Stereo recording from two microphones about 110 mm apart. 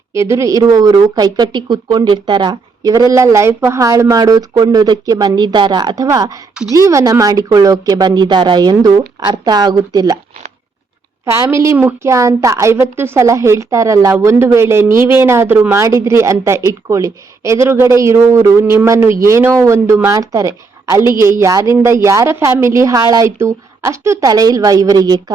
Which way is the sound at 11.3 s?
25° right (ahead or behind).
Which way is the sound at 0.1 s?
25° right (ahead or behind).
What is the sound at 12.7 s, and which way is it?
Speech, 25° right (ahead or behind).